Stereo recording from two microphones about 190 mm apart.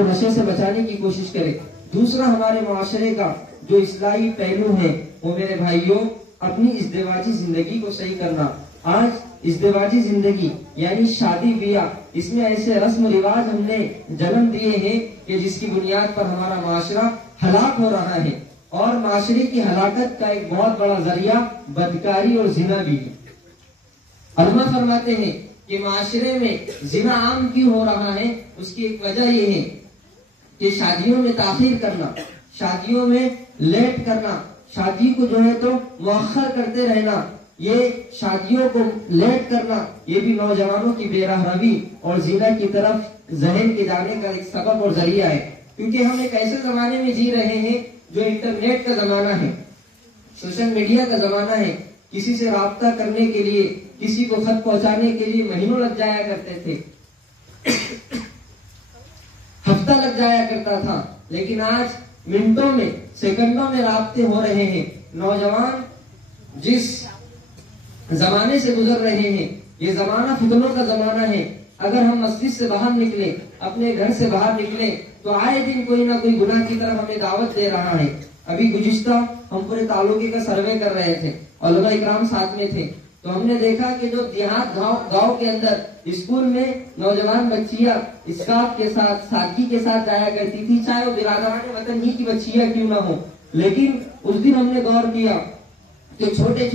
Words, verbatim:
नशे से बचाने की कोशिश करें। दूसरा, हमारे मुआशरे का जो इस्लाही पहलू है वो मेरे भाइयों अपनी इज़्दिवाजी जिंदगी को सही करना। आज इज़्दिवाजी जिंदगी यानी शादी ब्याह, इसमें ऐसे रस्म रिवाज हमने जन्म दिए हैं कि जिसकी बुनियाद पर हमारा माशरा हलाक हो रहा है, और माशरे की हलाकत का एक बहुत बड़ा जरिया बदकारी और जिना भी है। अल्लाह फरमाते हैं कि माशरे में जिना आम क्यों हो रहा है, उसकी एक वजह यह है कि शादियों में ताखीर करना, शादियों में लेट करना, शादी को जो है तो मुअख्खर करते रहना, ये शादियों को लेट करना, ये भी नौजवानों की बेरहमी और जिना की तरफ जहन के जाने का एक सबब और जरिया है। क्योंकि हम एक ऐसे जमाने में जी रहे हैं जो इंटरनेट का जमाना है, सोशल मीडिया का जमाना है। किसी से राब्ता करने के लिए, किसी को खत पहुंचाने के लिए महीनों लग जाया करते थे, हफ्ता लग जाया करता था, लेकिन आज मिनटों में, सेकंडों में राब्ते हो रहे हैं। नौजवान जिस जमाने से गुजर रहे हैं, ये जमाना फितनों का जमाना है। अगर हम मस्जिद से बाहर निकले, अपने घर से बाहर निकले, तो आए दिन कोई ना कोई गुनाह की तरफ हमें दावत दे रहा है। अभी गुज़िश्ता हम पूरे तालुके का सर्वे कर रहे थे, उलमा इकराम साथ में थे, तो हमने देखा कि जो देहात गांव गांव के अंदर स्कूल में नौजवान बच्चियां स्कार्फ के साथ, साकी के साथ जाया करती थी, चाहे वो बिरादरान वतन ही की बच्चियां क्यों ना हो, लेकिन उस दिन हमने गौर किया कि छोटे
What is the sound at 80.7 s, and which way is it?
Speech, 35° left (ahead or behind).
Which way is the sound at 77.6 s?
35° left (ahead or behind).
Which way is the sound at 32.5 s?
35° left (ahead or behind).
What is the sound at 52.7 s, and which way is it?
Speech, 35° left (ahead or behind).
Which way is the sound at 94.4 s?
35° left (ahead or behind).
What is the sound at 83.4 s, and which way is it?
Speech, 35° left (ahead or behind).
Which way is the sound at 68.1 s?
35° left (ahead or behind).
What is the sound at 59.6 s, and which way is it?
A man's voice, 40° left (ahead or behind).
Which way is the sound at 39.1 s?
35° left (ahead or behind).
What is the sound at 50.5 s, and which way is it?
Speech, 35° left (ahead or behind).